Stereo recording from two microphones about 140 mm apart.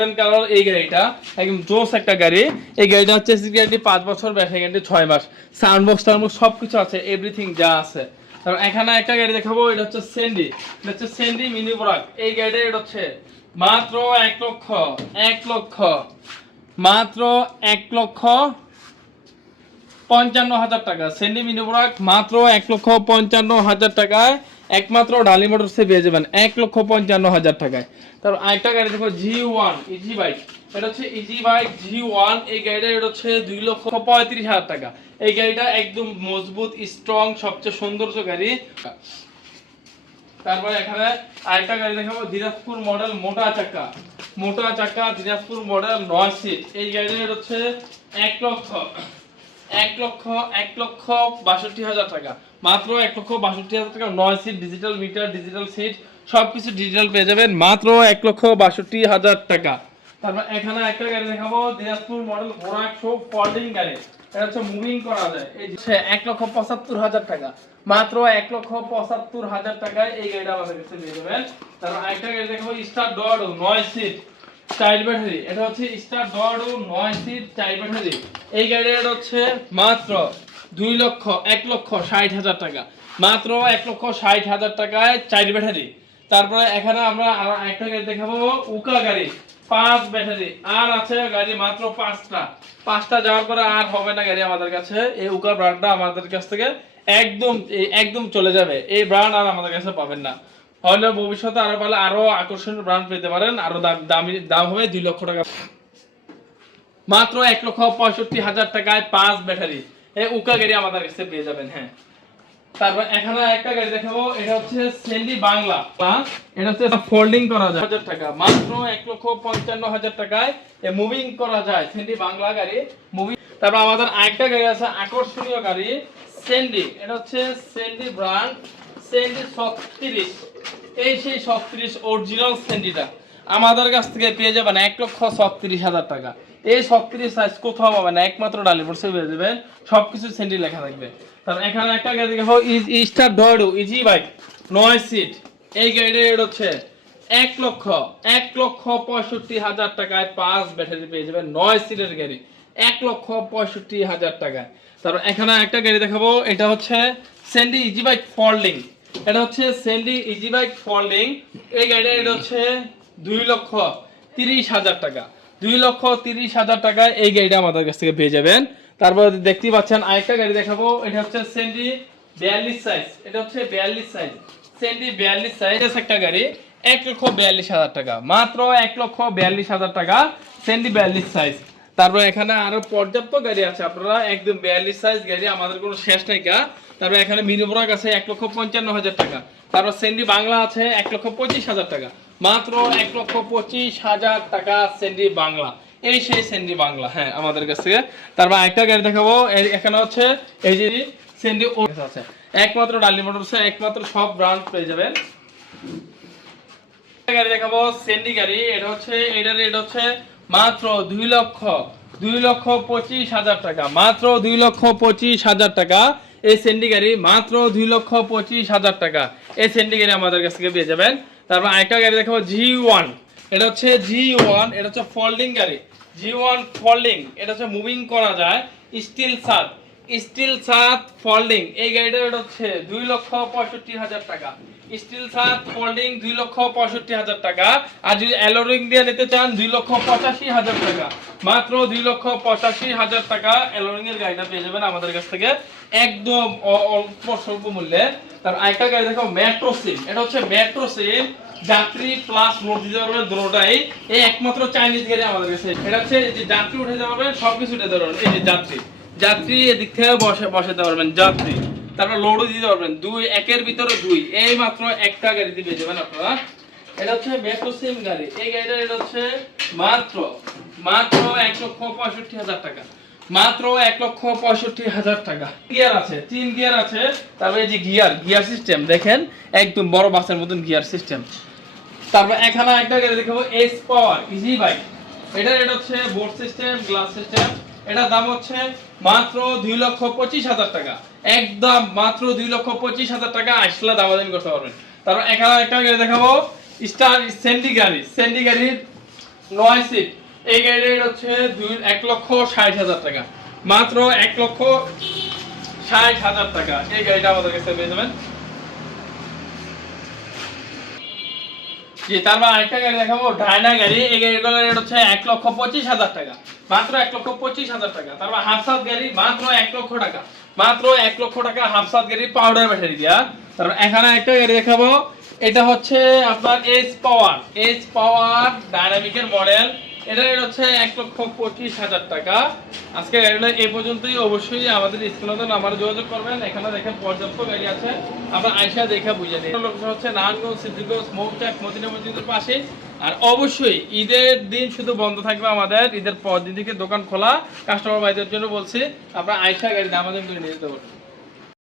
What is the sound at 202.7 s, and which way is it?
Speech, 80° left.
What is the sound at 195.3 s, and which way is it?
A man's voice, 30° right (ahead or behind).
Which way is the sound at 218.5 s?
20° left (ahead or behind).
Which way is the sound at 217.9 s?
40° left (ahead or behind).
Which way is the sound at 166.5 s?
30° left (ahead or behind).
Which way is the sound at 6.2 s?
10° left (ahead or behind).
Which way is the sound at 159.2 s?
40° left (ahead or behind).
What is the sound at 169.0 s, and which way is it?
A man's voice, 50° left (ahead or behind).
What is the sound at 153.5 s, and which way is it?
Speech, 25° left (ahead or behind).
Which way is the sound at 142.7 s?
60° left (ahead or behind).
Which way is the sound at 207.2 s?
5° left (ahead or behind).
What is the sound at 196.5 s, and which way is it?
Speech, 60° right (ahead or behind).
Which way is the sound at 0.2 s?
10° left (ahead or behind).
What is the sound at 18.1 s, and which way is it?
Speech, 5° right (ahead or behind).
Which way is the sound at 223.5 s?
60° right (ahead or behind).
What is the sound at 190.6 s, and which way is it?
Speech, 35° left (ahead or behind).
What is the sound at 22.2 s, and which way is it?
Speech, 45° left (ahead or behind).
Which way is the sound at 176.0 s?
65° right (ahead or behind).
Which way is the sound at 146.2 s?
25° left (ahead or behind).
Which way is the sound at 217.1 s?
90° left.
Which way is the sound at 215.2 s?
45° left (ahead or behind).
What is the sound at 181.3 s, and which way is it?
A man's voice, 40° left (ahead or behind).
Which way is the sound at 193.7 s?
45° right (ahead or behind).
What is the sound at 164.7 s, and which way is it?
A man's voice, 15° left (ahead or behind).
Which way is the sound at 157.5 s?
20° left (ahead or behind).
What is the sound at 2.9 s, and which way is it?
Speech, 30° left (ahead or behind).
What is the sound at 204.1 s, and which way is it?
Speech, 65° left (ahead or behind).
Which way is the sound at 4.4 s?
70° left (ahead or behind).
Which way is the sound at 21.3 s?
20° left (ahead or behind).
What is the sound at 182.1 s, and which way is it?
A man's voice, 80° right.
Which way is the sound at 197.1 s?
40° right (ahead or behind).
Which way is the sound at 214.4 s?
35° left (ahead or behind).